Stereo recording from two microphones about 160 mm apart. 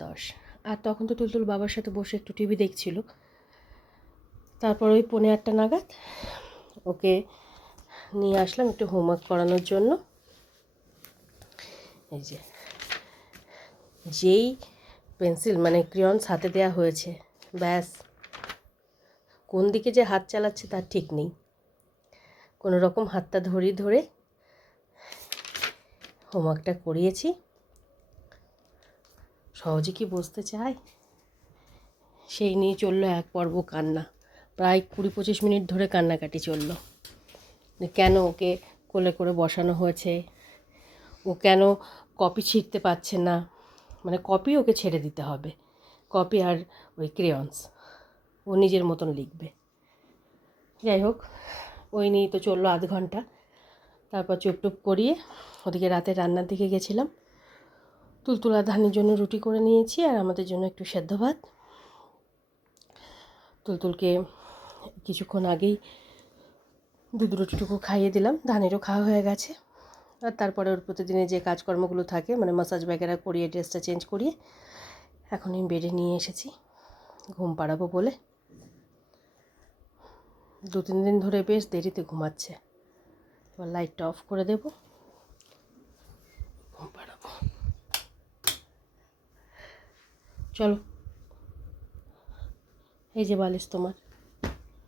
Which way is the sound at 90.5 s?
5° right (ahead or behind).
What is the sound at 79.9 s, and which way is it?
A woman's voice, centre (ahead or behind).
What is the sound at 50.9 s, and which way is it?
Speech, 15° right (ahead or behind).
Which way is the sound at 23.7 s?
Centre (ahead or behind).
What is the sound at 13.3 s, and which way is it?
Wheeze, 5° left (ahead or behind).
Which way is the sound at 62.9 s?
Centre (ahead or behind).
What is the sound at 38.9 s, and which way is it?
Speech, 15° right (ahead or behind).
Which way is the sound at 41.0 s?
5° left (ahead or behind).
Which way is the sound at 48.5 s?
Centre (ahead or behind).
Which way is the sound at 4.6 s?
5° left (ahead or behind).